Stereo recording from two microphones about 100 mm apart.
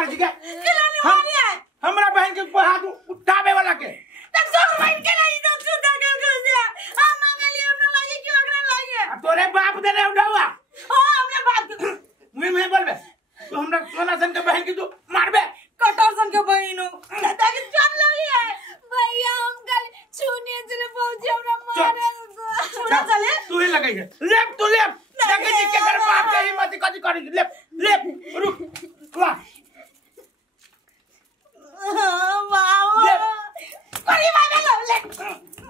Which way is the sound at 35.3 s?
25° right (ahead or behind).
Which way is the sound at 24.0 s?
5° right (ahead or behind).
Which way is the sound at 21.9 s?
Centre (ahead or behind).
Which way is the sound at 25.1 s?
20° right (ahead or behind).